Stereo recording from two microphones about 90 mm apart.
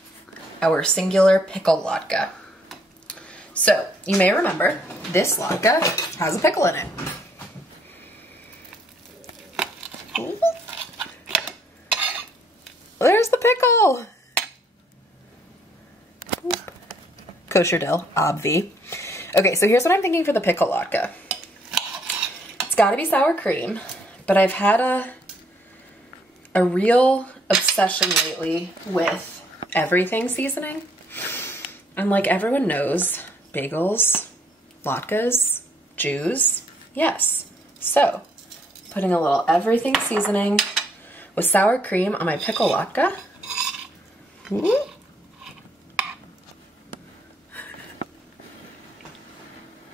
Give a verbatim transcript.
our singular pickle latke. So you may remember this latke has a pickle in it. There's the pickle. Kosher dill, obvi. Okay, so here's what I'm thinking for the pickle latke. It's gotta be sour cream, but I've had a, a real obsession lately with everything seasoning. And like everyone knows, bagels, latkes, Jews, yes. So, putting a little everything seasoning with sour cream on my pickle latke. Ooh.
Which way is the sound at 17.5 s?
30° left (ahead or behind).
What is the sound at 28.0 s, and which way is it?
Cutlery, 5° right (ahead or behind).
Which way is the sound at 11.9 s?
15° right (ahead or behind).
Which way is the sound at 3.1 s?
15° left (ahead or behind).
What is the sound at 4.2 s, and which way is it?
Speech, 20° left (ahead or behind).